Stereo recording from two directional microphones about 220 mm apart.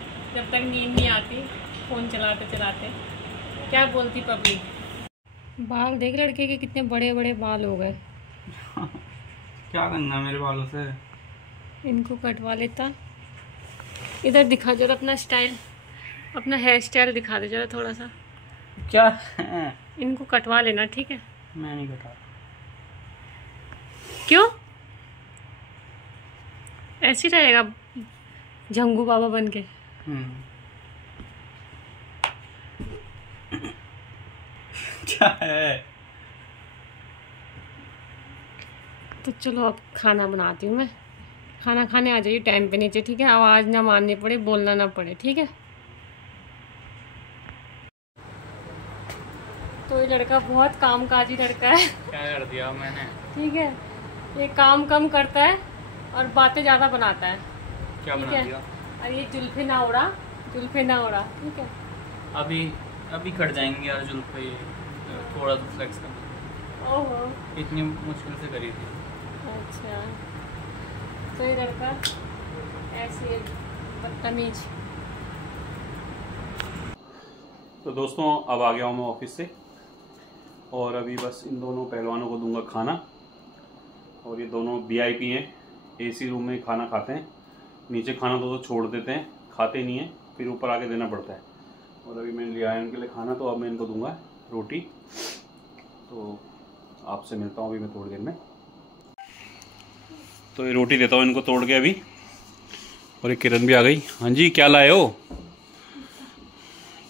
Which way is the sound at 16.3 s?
15° left (ahead or behind).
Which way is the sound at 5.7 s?
35° left (ahead or behind).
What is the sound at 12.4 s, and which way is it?
A woman's voice, 40° left (ahead or behind).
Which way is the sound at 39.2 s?
40° left (ahead or behind).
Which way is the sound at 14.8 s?
40° left (ahead or behind).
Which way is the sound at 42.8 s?
45° left (ahead or behind).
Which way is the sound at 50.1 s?
20° left (ahead or behind).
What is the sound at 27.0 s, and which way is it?
Speech, 10° left (ahead or behind).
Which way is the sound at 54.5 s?
15° left (ahead or behind).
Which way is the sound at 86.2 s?
5° right (ahead or behind).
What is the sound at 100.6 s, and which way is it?
Speech, 5° left (ahead or behind).